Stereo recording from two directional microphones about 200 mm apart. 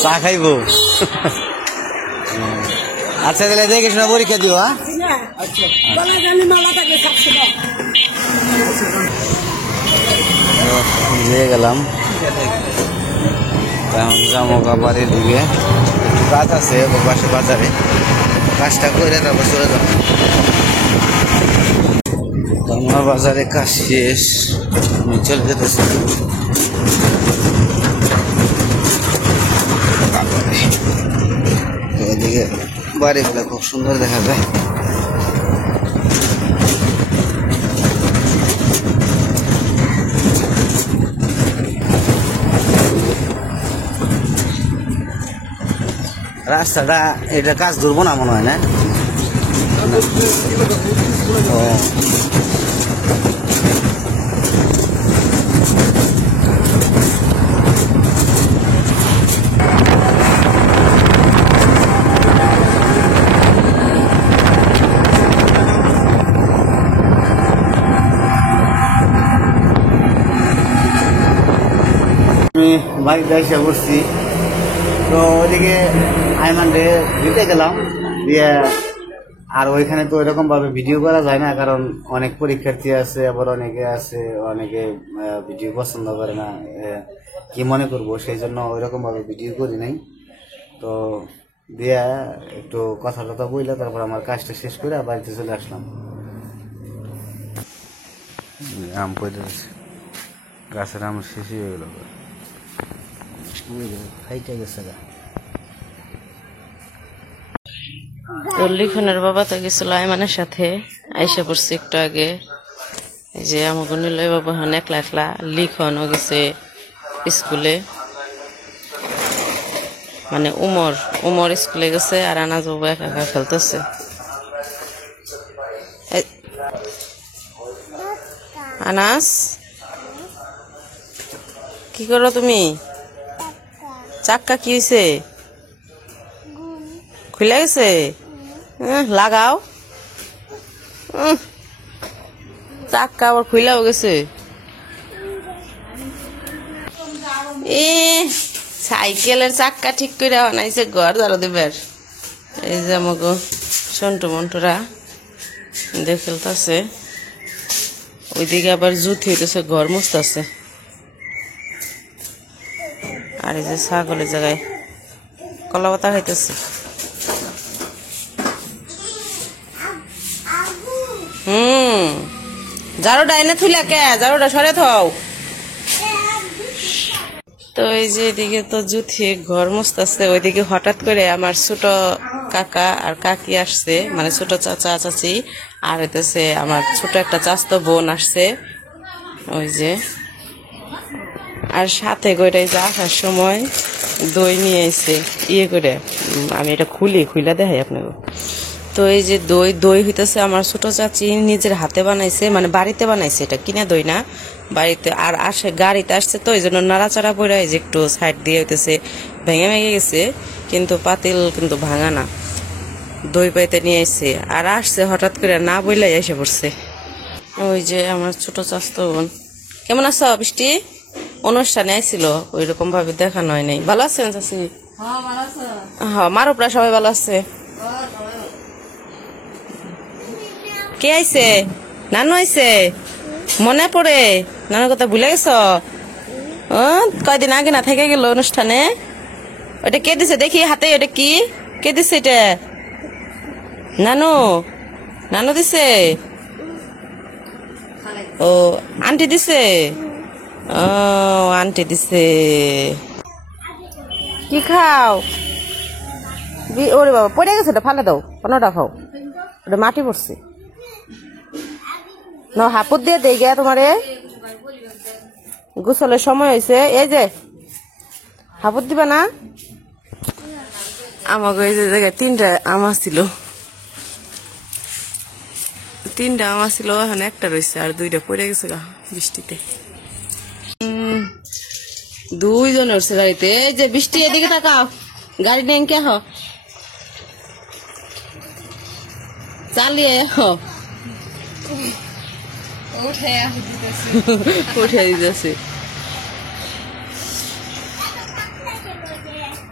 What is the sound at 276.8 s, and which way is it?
Speech, 5° left (ahead or behind).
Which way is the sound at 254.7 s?
5° right (ahead or behind).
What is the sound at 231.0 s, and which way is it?
A woman's voice, centre (ahead or behind).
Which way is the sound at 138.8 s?
5° right (ahead or behind).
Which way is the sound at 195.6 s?
5° right (ahead or behind).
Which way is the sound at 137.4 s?
5° right (ahead or behind).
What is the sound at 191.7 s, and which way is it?
Speech, 5° right (ahead or behind).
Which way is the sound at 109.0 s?
5° right (ahead or behind).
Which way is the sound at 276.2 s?
5° left (ahead or behind).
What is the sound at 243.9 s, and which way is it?
A woman's voice, centre (ahead or behind).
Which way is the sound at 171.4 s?
Centre (ahead or behind).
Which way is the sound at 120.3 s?
5° right (ahead or behind).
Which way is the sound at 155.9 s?
Centre (ahead or behind).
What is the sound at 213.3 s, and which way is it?
Speech, 5° left (ahead or behind).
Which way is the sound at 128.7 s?
Centre (ahead or behind).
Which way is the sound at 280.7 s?
20° left (ahead or behind).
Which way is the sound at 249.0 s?
Centre (ahead or behind).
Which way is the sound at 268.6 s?
5° right (ahead or behind).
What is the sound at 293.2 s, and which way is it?
Speech, 45° right (ahead or behind).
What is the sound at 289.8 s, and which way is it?
Speech, 25° left (ahead or behind).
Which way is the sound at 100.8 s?
5° right (ahead or behind).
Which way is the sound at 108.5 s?
10° right (ahead or behind).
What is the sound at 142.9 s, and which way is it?
Speech, 15° right (ahead or behind).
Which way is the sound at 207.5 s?
5° left (ahead or behind).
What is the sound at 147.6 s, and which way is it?
A woman's voice, centre (ahead or behind).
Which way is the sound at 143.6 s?
5° right (ahead or behind).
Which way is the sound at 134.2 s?
5° right (ahead or behind).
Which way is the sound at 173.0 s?
Centre (ahead or behind).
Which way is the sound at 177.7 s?
5° right (ahead or behind).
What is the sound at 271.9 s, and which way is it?
A woman's voice, 15° right (ahead or behind).